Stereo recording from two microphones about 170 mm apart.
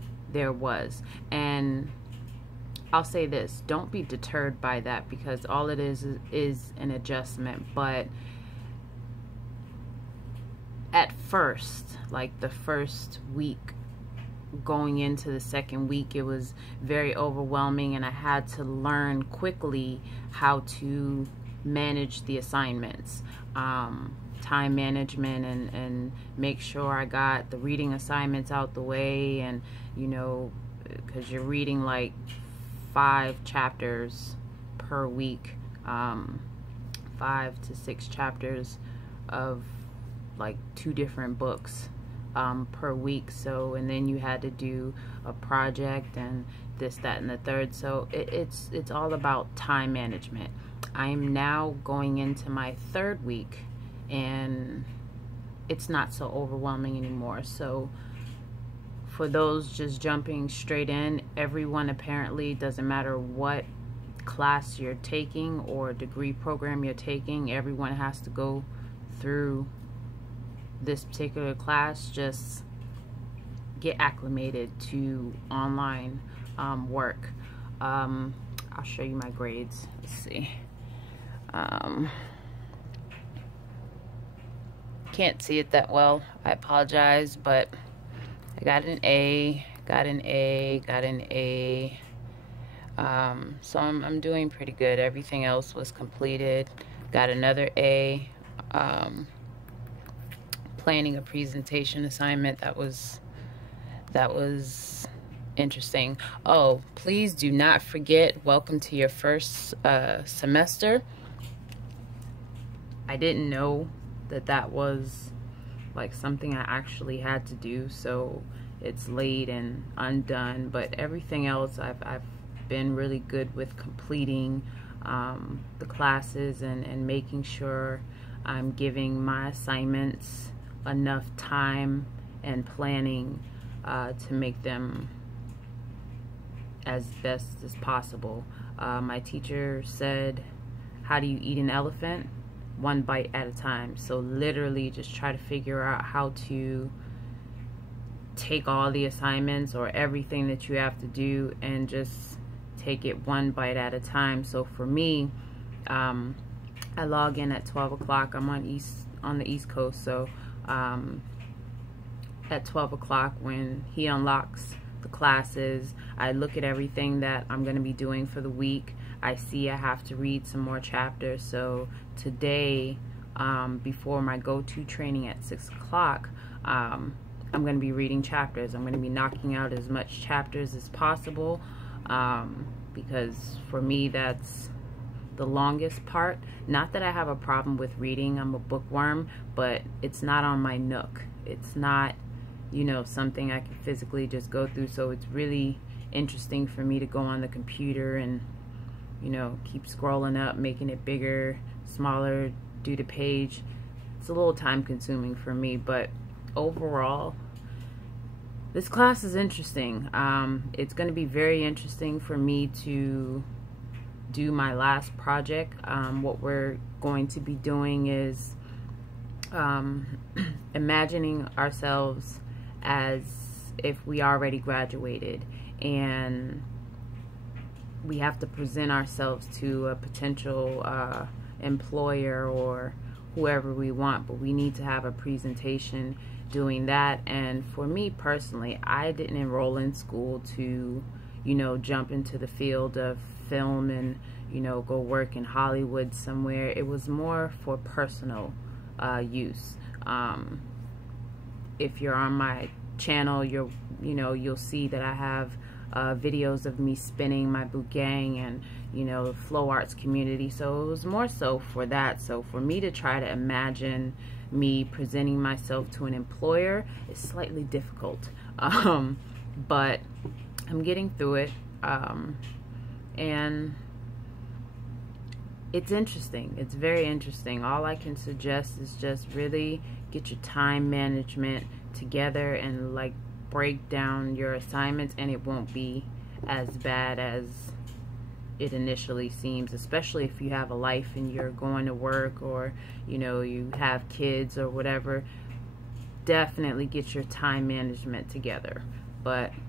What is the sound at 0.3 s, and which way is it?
Speech, 5° left (ahead or behind).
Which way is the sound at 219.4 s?
10° left (ahead or behind).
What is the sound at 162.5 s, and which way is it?
Speech, 5° left (ahead or behind).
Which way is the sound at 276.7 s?
10° left (ahead or behind).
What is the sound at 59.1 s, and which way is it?
Speech, 5° left (ahead or behind).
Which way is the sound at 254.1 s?
10° left (ahead or behind).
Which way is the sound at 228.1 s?
10° left (ahead or behind).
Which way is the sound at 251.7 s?
15° left (ahead or behind).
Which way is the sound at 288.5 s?
10° left (ahead or behind).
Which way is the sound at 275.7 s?
10° left (ahead or behind).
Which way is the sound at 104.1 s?
70° right (ahead or behind).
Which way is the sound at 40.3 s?
Centre (ahead or behind).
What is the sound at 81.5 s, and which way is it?
Speech, 15° left (ahead or behind).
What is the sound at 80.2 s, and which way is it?
Speech, 65° left (ahead or behind).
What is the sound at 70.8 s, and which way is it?
Speech, centre (ahead or behind).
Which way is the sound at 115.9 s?
5° left (ahead or behind).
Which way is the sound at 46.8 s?
Centre (ahead or behind).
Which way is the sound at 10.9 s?
Centre (ahead or behind).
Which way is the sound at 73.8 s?
Centre (ahead or behind).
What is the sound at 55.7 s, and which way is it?
Speech, centre (ahead or behind).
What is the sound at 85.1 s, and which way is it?
Speech, 65° right (ahead or behind).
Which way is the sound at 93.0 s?
65° right (ahead or behind).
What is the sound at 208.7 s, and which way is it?
A woman's voice, 10° left (ahead or behind).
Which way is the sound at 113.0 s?
Centre (ahead or behind).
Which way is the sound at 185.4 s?
10° left (ahead or behind).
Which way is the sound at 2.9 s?
Centre (ahead or behind).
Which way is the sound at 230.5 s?
10° left (ahead or behind).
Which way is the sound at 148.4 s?
5° left (ahead or behind).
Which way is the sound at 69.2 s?
Centre (ahead or behind).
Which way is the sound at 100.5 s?
65° right (ahead or behind).